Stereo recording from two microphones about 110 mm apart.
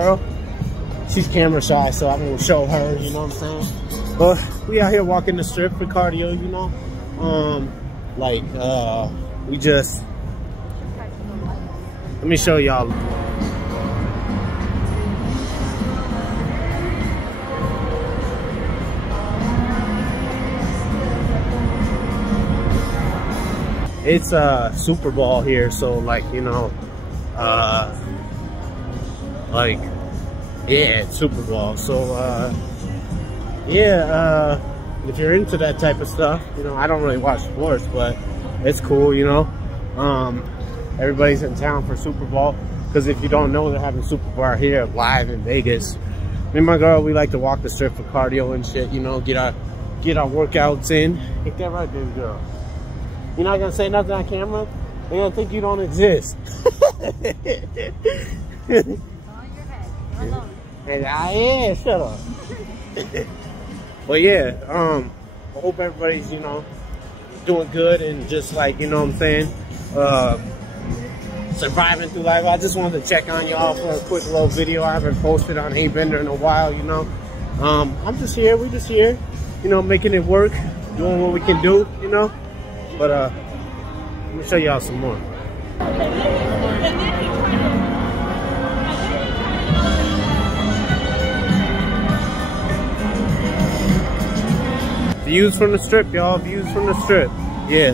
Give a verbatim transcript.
girl. She's camera shy, so I'm gonna show her, you know what I'm saying? But we out here walking the strip for cardio, you know? Um, like, uh, we just, let me show y'all. It's a uh, Super Bowl here, so like, you know, uh, like, yeah, it's Super Bowl. So, uh, yeah, uh, if you're into that type of stuff, you know, I don't really watch sports, but it's cool, you know. Um, everybody's in town for Super Bowl, because if you don't know, they're having Super Bowl here live in Vegas. Me and my girl, we like to walk the strip for cardio and shit, you know, get our, get our workouts in. Ain't that right, baby girl? You're not gonna say nothing on camera? They're gonna think you don't exist. And I am, shut up. But yeah, um, I hope everybody's, you know, doing good and just like, you know what I'm saying, uh, surviving through life. I just wanted to check on y'all for a quick little video. I haven't posted on A-Bender in a while, you know. Um, I'm just here, we just here, you know, making it work, doing what we can do, you know. But uh, let me show y'all some more. Views from the strip, y'all. Views from the strip. Yeah.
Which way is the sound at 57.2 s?
15° left (ahead or behind).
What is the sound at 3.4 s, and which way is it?
Speech, 55° left (ahead or behind).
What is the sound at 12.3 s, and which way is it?
Speech, 10° left (ahead or behind).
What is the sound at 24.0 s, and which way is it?
Speech, 20° left (ahead or behind).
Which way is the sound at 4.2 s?
25° left (ahead or behind).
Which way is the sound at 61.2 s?
40° left (ahead or behind).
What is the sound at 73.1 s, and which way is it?
Speech, 25° left (ahead or behind).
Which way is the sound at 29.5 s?
20° left (ahead or behind).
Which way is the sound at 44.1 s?
25° left (ahead or behind).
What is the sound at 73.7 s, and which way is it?
Speech, 45° left (ahead or behind).